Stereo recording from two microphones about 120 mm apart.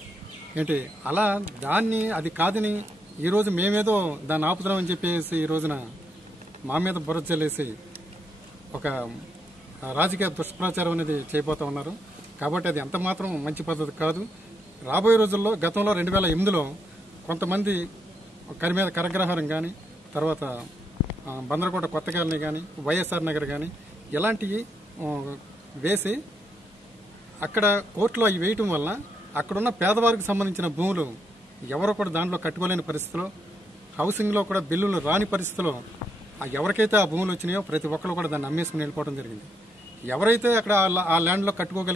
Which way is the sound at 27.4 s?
15° right (ahead or behind).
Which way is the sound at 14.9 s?
15° right (ahead or behind).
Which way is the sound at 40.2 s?
15° right (ahead or behind).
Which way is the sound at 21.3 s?
15° right (ahead or behind).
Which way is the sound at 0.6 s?
15° right (ahead or behind).